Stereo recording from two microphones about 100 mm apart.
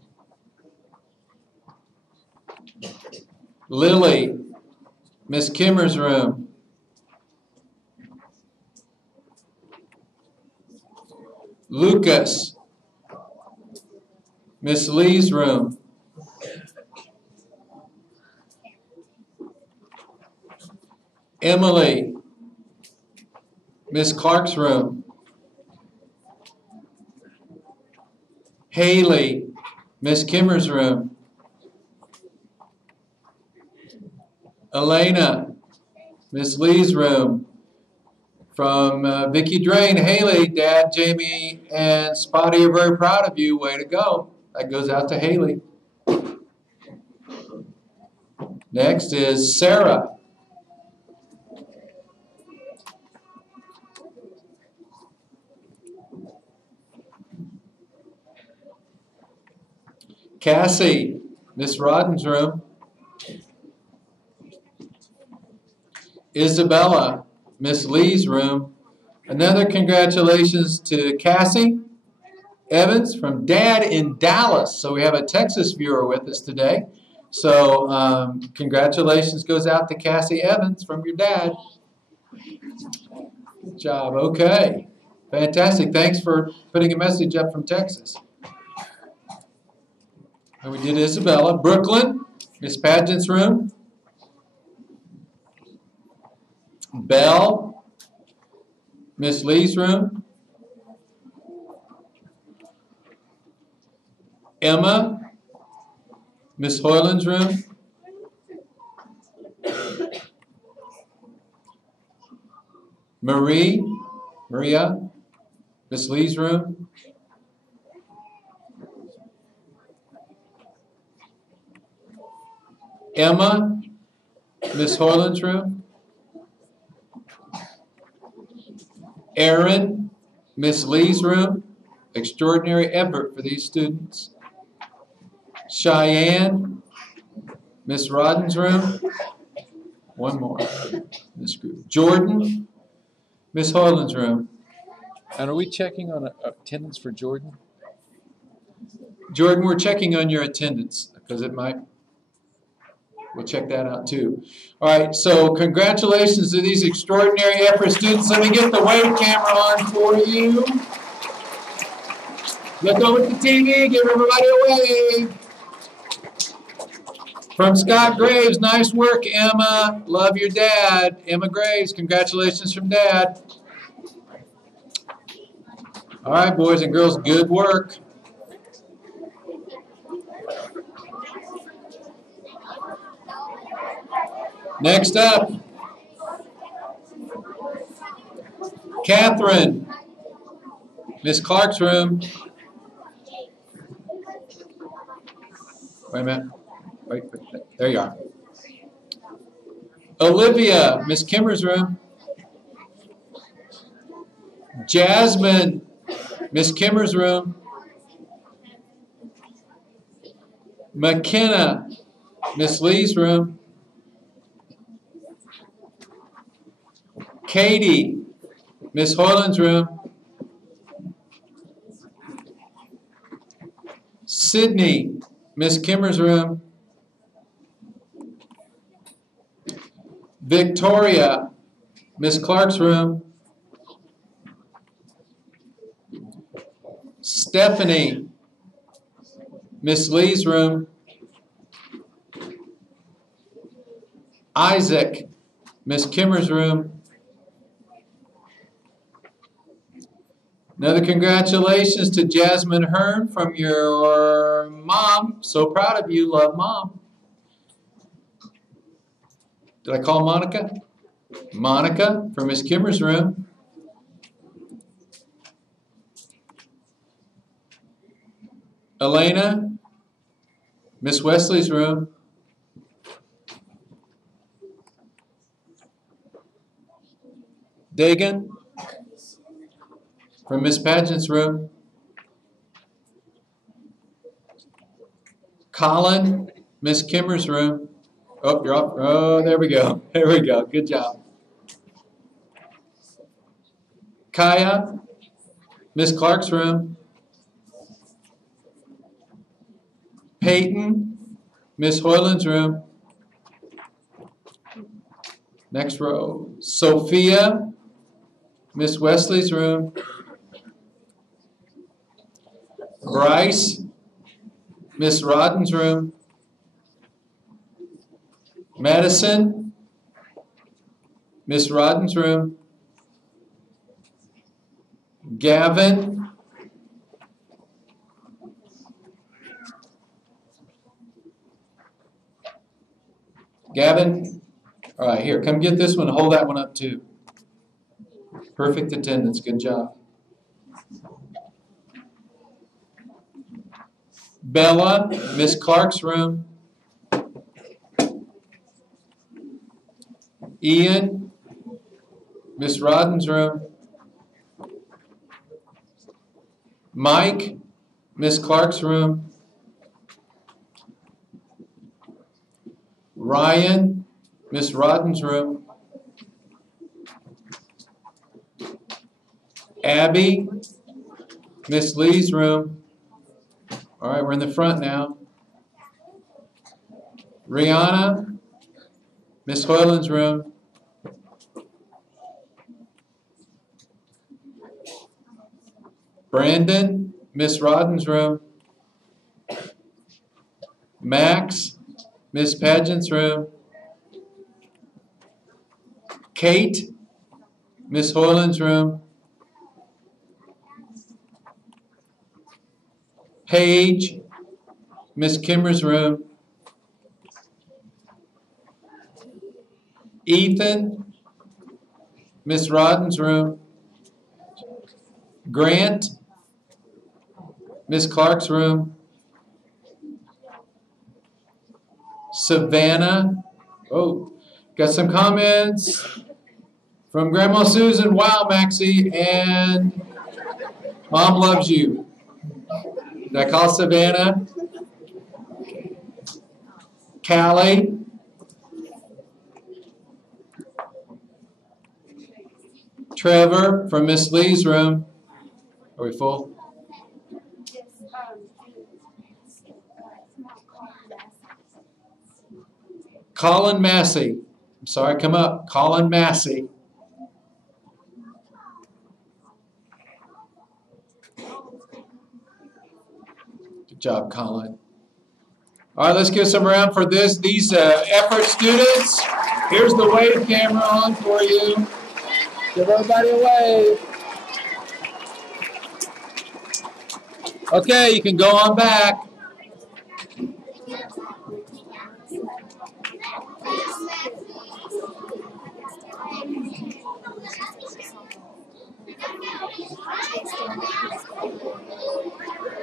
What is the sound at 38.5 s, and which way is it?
Speech, 10° right (ahead or behind).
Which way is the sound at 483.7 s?
5° left (ahead or behind).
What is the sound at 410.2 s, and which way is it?
Speech, 10° right (ahead or behind).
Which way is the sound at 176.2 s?
10° right (ahead or behind).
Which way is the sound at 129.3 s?
10° right (ahead or behind).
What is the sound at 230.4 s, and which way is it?
A man's voice, 10° right (ahead or behind).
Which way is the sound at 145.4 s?
Centre (ahead or behind).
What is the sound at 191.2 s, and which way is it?
A man's voice, 10° right (ahead or behind).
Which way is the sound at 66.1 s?
10° right (ahead or behind).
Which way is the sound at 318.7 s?
10° right (ahead or behind).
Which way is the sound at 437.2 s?
10° right (ahead or behind).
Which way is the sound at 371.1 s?
35° right (ahead or behind).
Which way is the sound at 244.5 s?
10° right (ahead or behind).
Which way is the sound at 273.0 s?
45° right (ahead or behind).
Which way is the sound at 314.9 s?
10° right (ahead or behind).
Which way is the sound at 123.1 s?
10° right (ahead or behind).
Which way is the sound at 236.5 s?
50° right (ahead or behind).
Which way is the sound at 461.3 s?
30° left (ahead or behind).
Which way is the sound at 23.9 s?
10° right (ahead or behind).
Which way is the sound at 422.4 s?
10° right (ahead or behind).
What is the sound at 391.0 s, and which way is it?
Speech, 10° right (ahead or behind).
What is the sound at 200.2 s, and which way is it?
A man's voice, 10° right (ahead or behind).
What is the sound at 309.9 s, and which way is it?
Throat clearing, 30° left (ahead or behind).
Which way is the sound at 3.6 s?
10° right (ahead or behind).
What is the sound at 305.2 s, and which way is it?
Speech, 10° right (ahead or behind).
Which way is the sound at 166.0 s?
15° left (ahead or behind).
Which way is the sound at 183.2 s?
10° left (ahead or behind).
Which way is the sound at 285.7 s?
10° right (ahead or behind).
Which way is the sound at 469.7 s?
10° right (ahead or behind).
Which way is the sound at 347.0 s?
20° left (ahead or behind).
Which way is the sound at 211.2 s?
10° right (ahead or behind).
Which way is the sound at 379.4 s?
10° right (ahead or behind).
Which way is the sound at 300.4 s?
10° right (ahead or behind).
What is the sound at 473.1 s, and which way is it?
Speech, 10° right (ahead or behind).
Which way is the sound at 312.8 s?
5° left (ahead or behind).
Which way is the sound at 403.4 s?
10° right (ahead or behind).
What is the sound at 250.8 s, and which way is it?
A man's voice, 10° right (ahead or behind).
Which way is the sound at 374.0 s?
10° right (ahead or behind).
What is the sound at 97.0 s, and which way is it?
A man's voice, 10° right (ahead or behind).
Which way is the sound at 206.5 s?
10° right (ahead or behind).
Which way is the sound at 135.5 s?
10° right (ahead or behind).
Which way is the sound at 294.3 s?
10° right (ahead or behind).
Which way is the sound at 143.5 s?
10° right (ahead or behind).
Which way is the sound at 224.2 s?
10° right (ahead or behind).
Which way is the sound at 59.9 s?
5° right (ahead or behind).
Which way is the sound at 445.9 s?
10° right (ahead or behind).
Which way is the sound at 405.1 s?
10° right (ahead or behind).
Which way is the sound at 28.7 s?
10° right (ahead or behind).